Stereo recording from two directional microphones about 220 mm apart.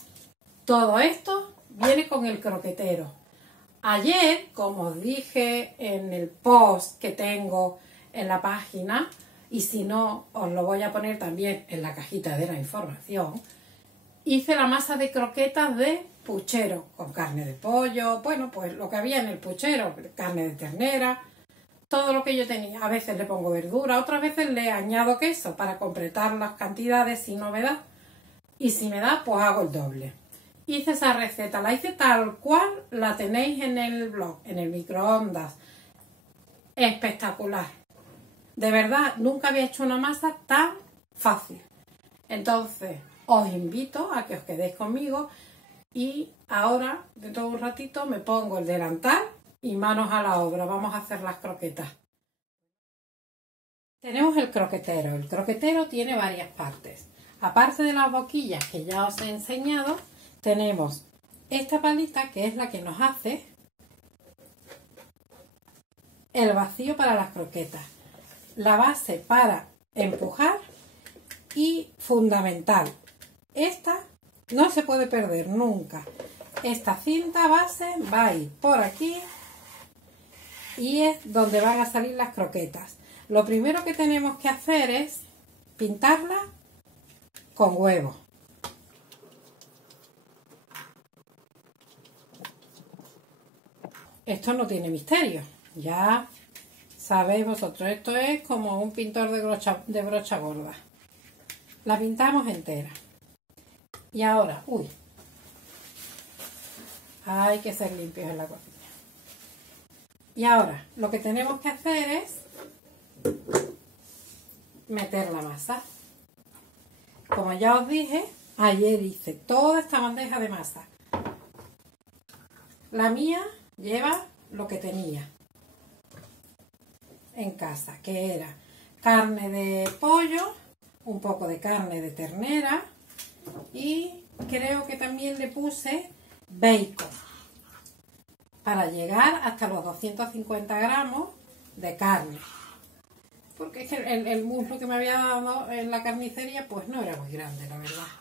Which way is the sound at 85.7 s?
40° right (ahead or behind).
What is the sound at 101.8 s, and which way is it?
Speech, 35° right (ahead or behind).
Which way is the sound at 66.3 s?
35° right (ahead or behind).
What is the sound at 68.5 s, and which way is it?
Speech, 30° right (ahead or behind).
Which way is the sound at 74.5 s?
30° right (ahead or behind).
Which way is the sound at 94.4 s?
30° right (ahead or behind).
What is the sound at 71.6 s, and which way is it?
Speech, 30° right (ahead or behind).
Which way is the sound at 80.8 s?
30° right (ahead or behind).